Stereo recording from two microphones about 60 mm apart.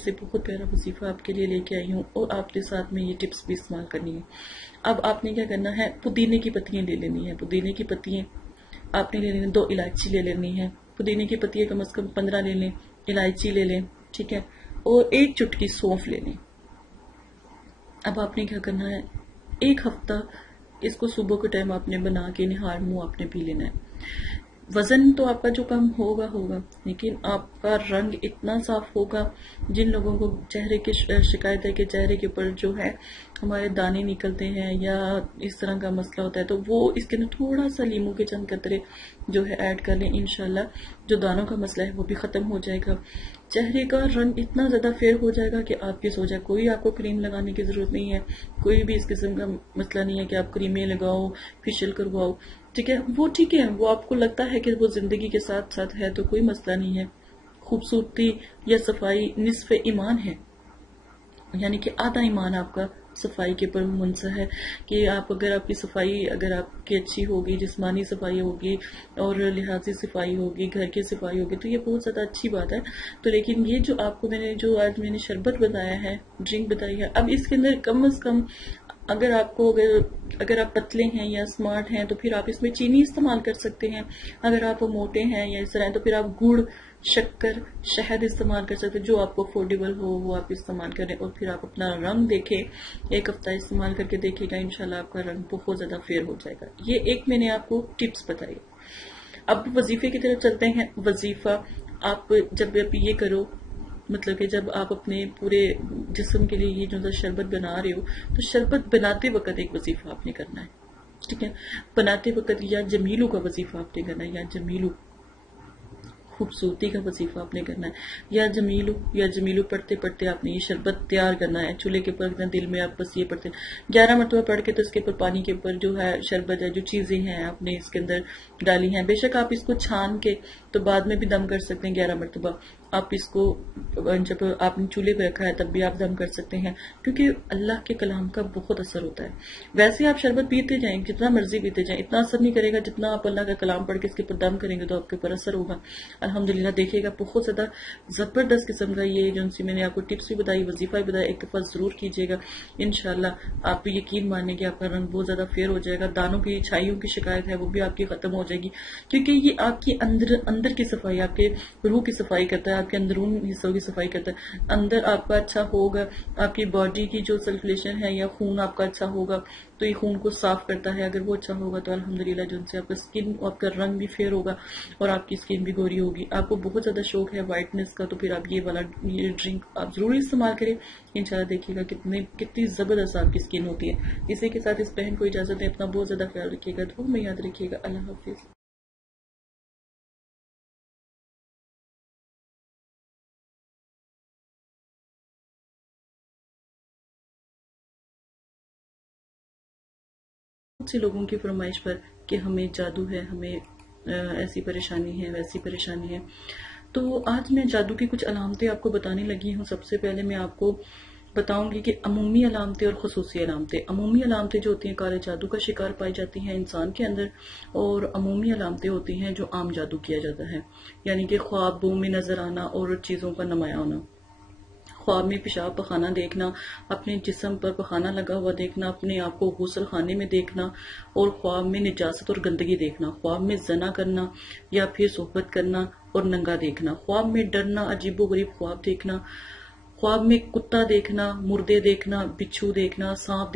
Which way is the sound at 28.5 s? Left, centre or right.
Centre.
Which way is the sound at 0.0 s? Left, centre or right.
Centre.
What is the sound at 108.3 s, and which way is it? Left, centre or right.
Speech, right.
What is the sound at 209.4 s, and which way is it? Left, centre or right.
Speech, right.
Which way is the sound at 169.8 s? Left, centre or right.
Right.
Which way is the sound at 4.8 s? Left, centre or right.
Centre.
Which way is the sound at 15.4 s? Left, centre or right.
Centre.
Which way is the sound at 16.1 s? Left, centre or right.
Centre.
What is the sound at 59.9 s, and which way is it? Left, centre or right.
Speech, centre.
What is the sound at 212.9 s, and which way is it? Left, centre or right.
Speech, right.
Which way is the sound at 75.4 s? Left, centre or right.
Centre.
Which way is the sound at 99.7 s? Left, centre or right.
Right.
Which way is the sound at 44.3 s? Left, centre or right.
Centre.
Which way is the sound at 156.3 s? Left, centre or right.
Right.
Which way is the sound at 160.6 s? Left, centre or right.
Right.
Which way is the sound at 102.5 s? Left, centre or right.
Centre.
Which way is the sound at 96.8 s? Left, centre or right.
Centre.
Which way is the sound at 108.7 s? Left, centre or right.
Centre.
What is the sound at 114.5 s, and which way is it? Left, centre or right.
Speech, centre.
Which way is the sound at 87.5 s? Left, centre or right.
Right.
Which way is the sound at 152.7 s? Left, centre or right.
Right.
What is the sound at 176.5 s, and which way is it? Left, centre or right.
Speech, right.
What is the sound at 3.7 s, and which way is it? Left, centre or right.
Speech, centre.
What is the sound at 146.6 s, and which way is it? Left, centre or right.
Speech, centre.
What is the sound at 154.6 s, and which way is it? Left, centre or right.
Speech, centre.